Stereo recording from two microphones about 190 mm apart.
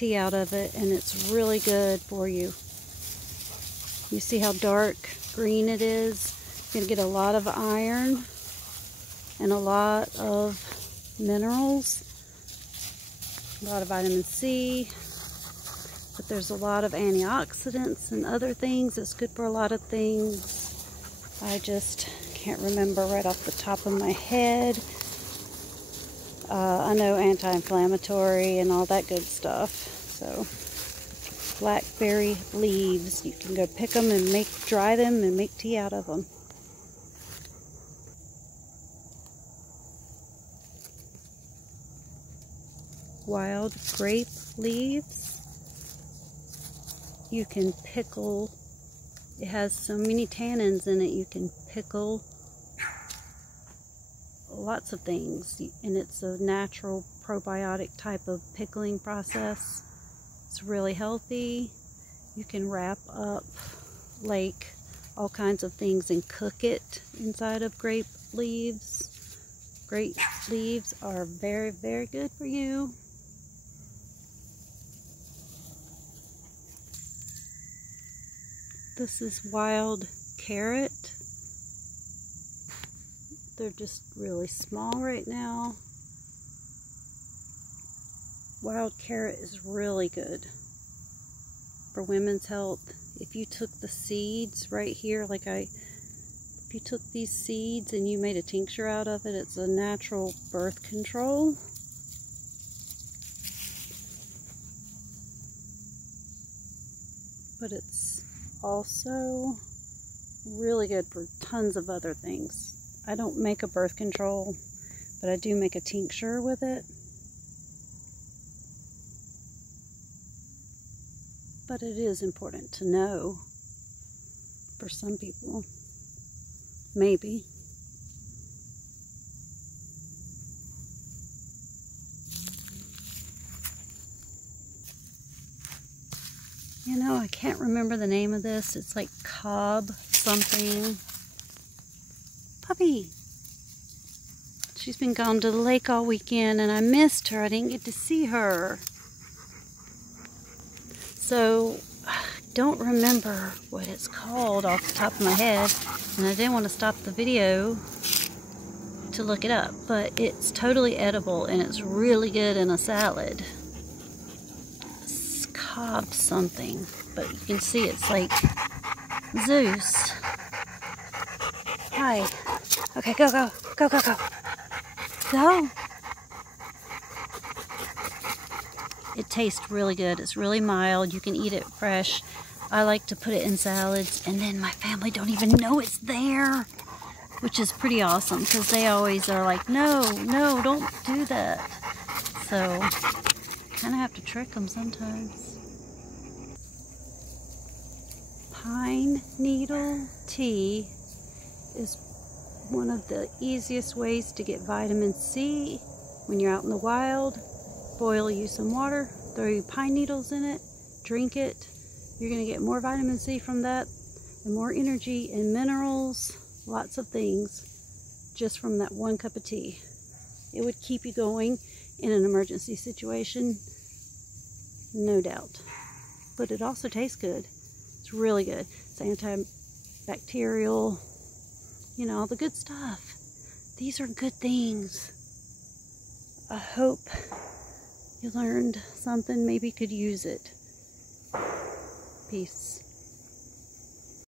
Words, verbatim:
tea out of it, and it's really good for you. You see how dark green it is? You're going to get a lot of iron and a lot of minerals, a lot of vitamin C, but there's a lot of antioxidants and other things. It's good for a lot of things. I just can't remember right off the top of my head. Uh, I know anti-inflammatory and all that good stuff. So blackberry leaves, you can go pick them and make dry them and make tea out of them. Wild grape leaves, you can pickle. It has so many tannins in it, you can pickle lots of things, and it's a natural probiotic type of pickling process. It's really healthy. You can wrap up like all kinds of things and cook it inside of grape leaves. Grape leaves are very, very good for you. This is wild carrot. They're just really small right now. Wild carrot is really good for women's health. If you took the seeds right here, like I, if you took these seeds and you made a tincture out of it, it's a natural birth control. But it's also really good for tons of other things. I don't make a birth control, but I do make a tincture with it. But it is important to know for some people, maybe. You know, I can't remember the name of this. It's like cob something. Puppy. She's been gone to the lake all weekend and I missed her. I didn't get to see her. So, I don't remember what it's called off the top of my head. And I didn't want to stop the video to look it up. But it's totally edible and it's really good in a salad. Cob something, but you can see it's like Zeus. Hi. Okay, go, go, go, go, go. Go. It tastes really good. It's really mild. You can eat it fresh. I like to put it in salads, and then my family don't even know it's there, which is pretty awesome because they always are like, no, no, don't do that. So, kind of have to trick them sometimes. Pine needle tea is one of the easiest ways to get vitamin C when you're out in the wild. Boil you some water, throw your pine needles in it, drink it. You're going to get more vitamin C from that and more energy and minerals, lots of things just from that one cup of tea. It would keep you going in an emergency situation, no doubt. But it also tastes good. It's really good. It's antibacterial, you know, all the good stuff. These are good things. I hope you learned something, maybe could use it. Peace.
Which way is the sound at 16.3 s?
5° left (ahead or behind).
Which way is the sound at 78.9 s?
5° left (ahead or behind).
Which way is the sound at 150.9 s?
Centre (ahead or behind).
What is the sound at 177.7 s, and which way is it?
Dog, 10° right (ahead or behind).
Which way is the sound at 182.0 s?
30° right (ahead or behind).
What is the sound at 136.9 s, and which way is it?
Speech, centre (ahead or behind).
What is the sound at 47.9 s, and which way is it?
Cricket, 5° left (ahead or behind).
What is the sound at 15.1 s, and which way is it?
Dog, 20° left (ahead or behind).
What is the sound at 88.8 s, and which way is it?
Cricket, 10° left (ahead or behind).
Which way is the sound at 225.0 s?
Centre (ahead or behind).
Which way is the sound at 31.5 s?
Centre (ahead or behind).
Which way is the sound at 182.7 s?
Centre (ahead or behind).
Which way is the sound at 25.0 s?
25° left (ahead or behind).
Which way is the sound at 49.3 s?
5° left (ahead or behind).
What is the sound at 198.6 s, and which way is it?
Speech, centre (ahead or behind).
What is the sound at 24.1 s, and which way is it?
Speech, 5° left (ahead or behind).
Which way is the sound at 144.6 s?
Centre (ahead or behind).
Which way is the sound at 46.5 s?
10° left (ahead or behind).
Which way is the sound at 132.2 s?
30° left (ahead or behind).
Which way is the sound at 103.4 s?
40° left (ahead or behind).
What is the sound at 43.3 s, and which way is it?
Speech, 5° left (ahead or behind).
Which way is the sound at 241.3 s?
20° right (ahead or behind).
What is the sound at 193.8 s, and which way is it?
Speech, centre (ahead or behind).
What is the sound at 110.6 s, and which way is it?
Cricket, 5° left (ahead or behind).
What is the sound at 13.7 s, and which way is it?
Speech, 5° left (ahead or behind).